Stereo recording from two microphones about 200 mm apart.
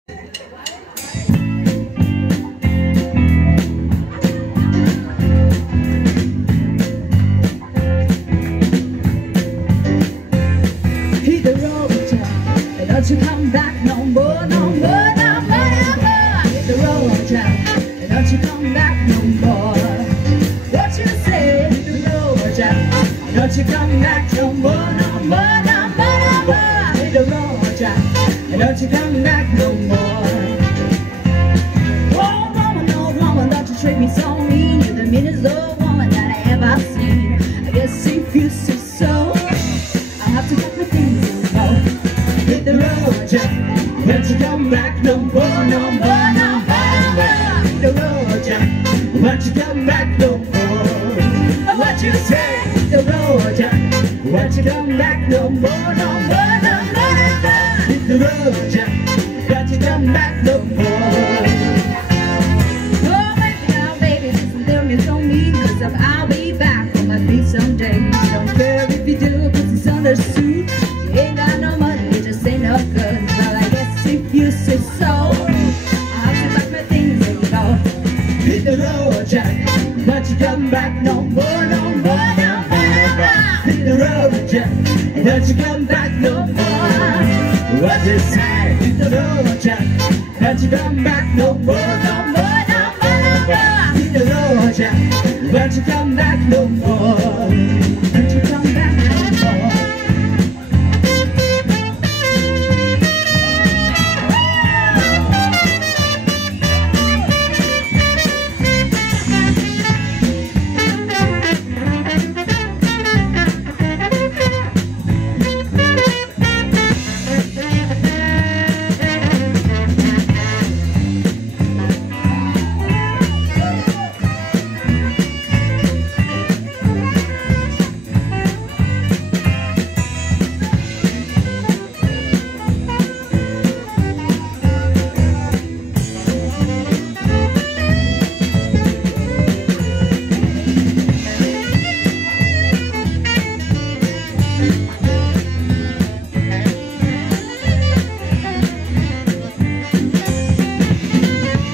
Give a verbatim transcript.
Hit the road, child, and don't you come back no more, no more, no more, no more. Hit the road, child, and don't you come back no more. What you say? Hit the road, child, and don't you come back no more, no more, no more, no more. Hit the road, child, and don't you come back no more. Oh, woman, oh, woman, don't you treat me so mean. You're the meanest old woman that I ever seen. I guess if you say so, I'll have to get my things and go. Hit the road, Jack, don't you come back no more, no more, no more, no more. Hit the road, Jack, don't you come back no more. What you say? Hit the road, Jack, don't you come back no more, no more, no more, no more. Hit the road, Jack, don't you come back no more. Oh, baby, now, baby, listen to me, don't mean, cause I'll be back on my feet someday. Don't care if you do, cause it's under suit. You ain't got no money, you just ain't no good. Well, I guess if you say so, I'll have to pack my things and go. Hit the road, Jack, don't you come back no more, no more, no more, no more. Hit the road, Jack, don't you come back no more. What you say? Hit the road, Jack, don't you come back no more, no more, no more, no more. Hit the road, Jack, don't you come back no more. Don't you come back no more.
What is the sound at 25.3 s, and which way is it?
Music, 35° right (ahead or behind).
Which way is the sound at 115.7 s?
35° right (ahead or behind).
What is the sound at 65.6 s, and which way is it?
Music, 35° right (ahead or behind).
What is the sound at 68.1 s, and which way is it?
Music, 35° right (ahead or behind).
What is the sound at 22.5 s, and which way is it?
Music, 35° right (ahead or behind).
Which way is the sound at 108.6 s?
35° right (ahead or behind).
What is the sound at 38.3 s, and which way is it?
Music, 35° right (ahead or behind).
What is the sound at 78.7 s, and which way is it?
Music, 35° right (ahead or behind).